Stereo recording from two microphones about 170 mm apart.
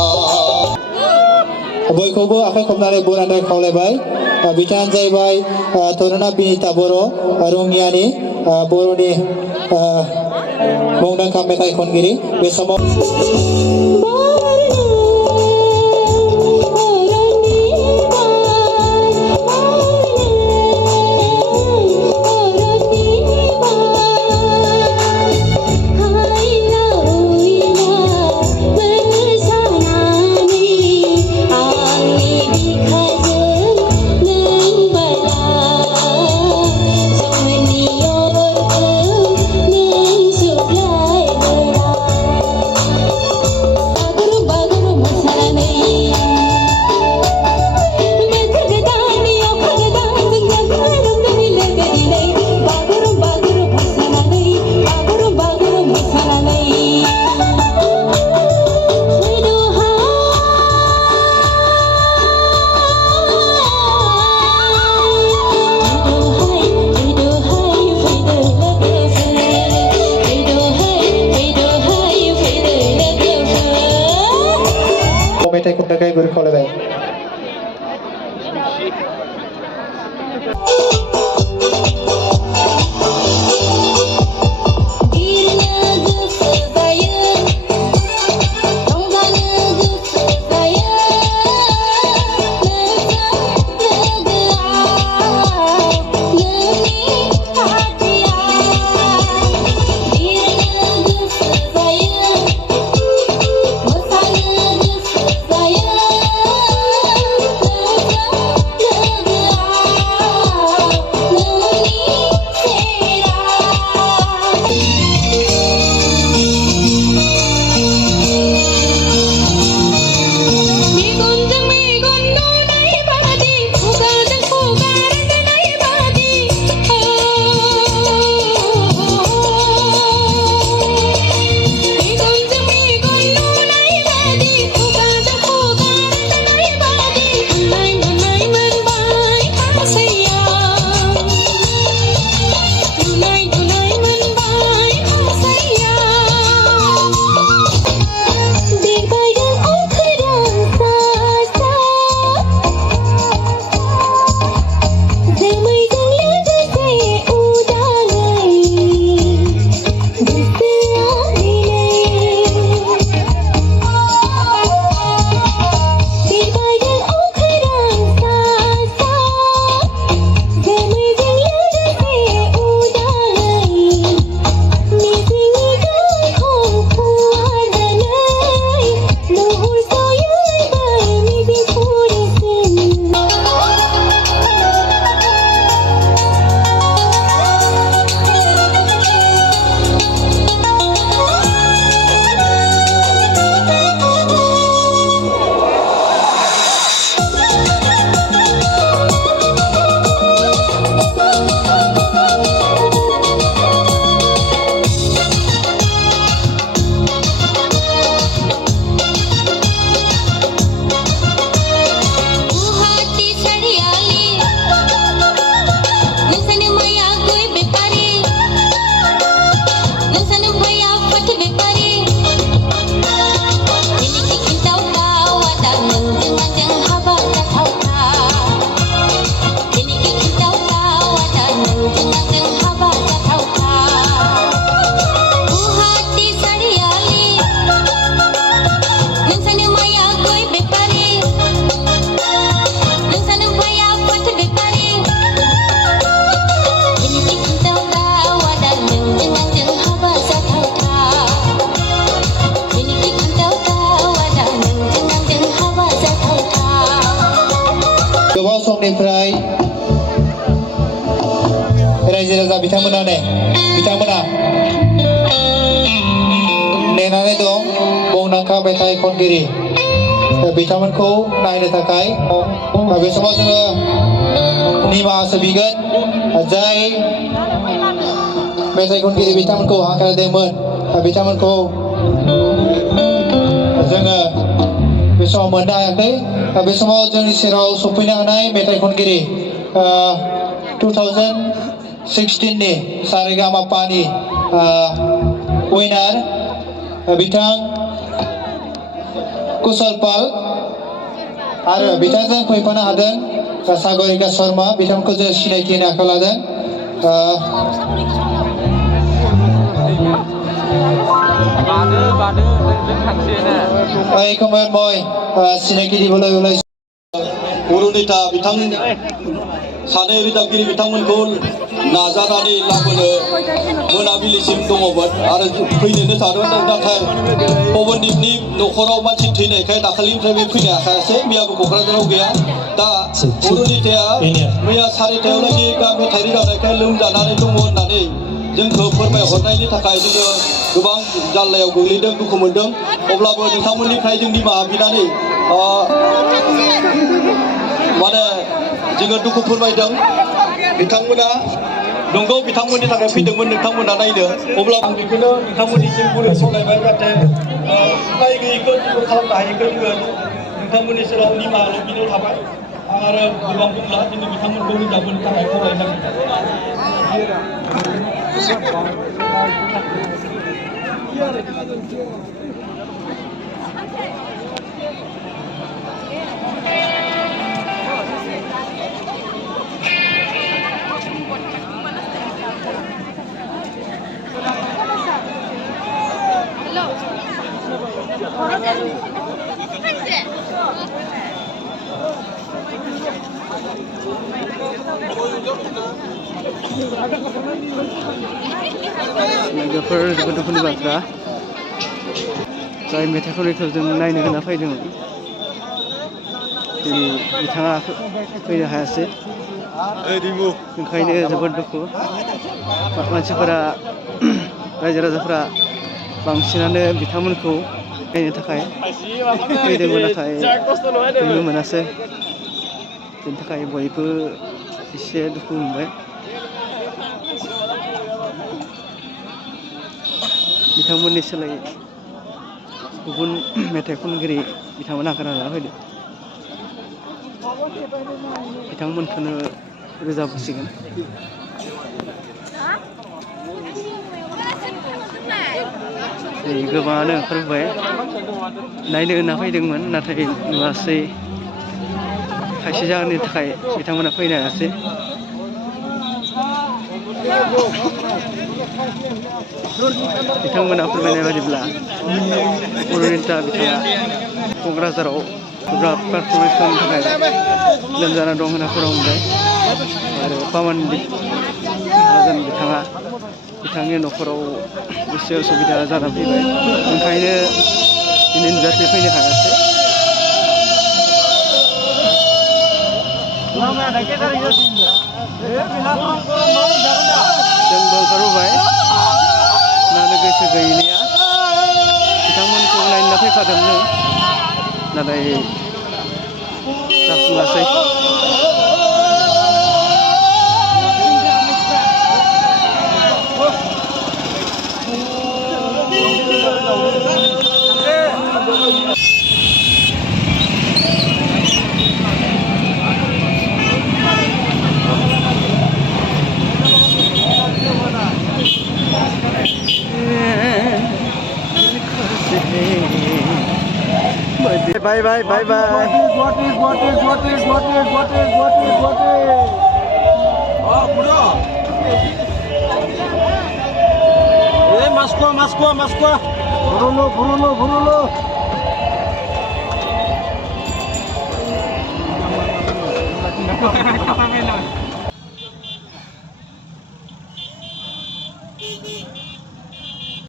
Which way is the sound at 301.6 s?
30° left (ahead or behind).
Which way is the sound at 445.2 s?
90° right.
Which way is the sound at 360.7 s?
65° left (ahead or behind).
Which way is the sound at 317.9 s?
25° left (ahead or behind).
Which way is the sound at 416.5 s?
Centre (ahead or behind).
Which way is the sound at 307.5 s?
50° right (ahead or behind).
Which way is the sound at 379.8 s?
40° left (ahead or behind).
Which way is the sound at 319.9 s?
20° left (ahead or behind).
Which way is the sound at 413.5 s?
5° right (ahead or behind).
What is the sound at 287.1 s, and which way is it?
A man's voice, 30° left (ahead or behind).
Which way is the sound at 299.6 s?
30° left (ahead or behind).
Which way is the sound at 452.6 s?
10° right (ahead or behind).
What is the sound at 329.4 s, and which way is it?
Music, 30° left (ahead or behind).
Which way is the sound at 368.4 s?
90° right.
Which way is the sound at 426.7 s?
40° left (ahead or behind).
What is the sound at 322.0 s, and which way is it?
A man's voice, 30° left (ahead or behind).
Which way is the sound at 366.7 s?
90° right.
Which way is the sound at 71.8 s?
30° left (ahead or behind).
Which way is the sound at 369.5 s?
30° right (ahead or behind).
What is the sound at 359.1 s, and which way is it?
A man's voice, 20° left (ahead or behind).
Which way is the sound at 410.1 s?
90° right.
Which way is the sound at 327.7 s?
30° left (ahead or behind).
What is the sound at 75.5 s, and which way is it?
Speech, 90° left.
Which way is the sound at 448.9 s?
5° right (ahead or behind).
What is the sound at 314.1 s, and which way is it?
A man's voice, 25° left (ahead or behind).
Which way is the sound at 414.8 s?
10° right (ahead or behind).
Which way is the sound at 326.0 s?
30° left (ahead or behind).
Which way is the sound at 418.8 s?
35° left (ahead or behind).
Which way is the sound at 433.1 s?
Centre (ahead or behind).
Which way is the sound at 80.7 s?
20° left (ahead or behind).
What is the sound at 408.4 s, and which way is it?
Speech, 5° right (ahead or behind).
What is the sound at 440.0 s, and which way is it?
Speech, centre (ahead or behind).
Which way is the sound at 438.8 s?
Centre (ahead or behind).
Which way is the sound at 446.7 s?
Centre (ahead or behind).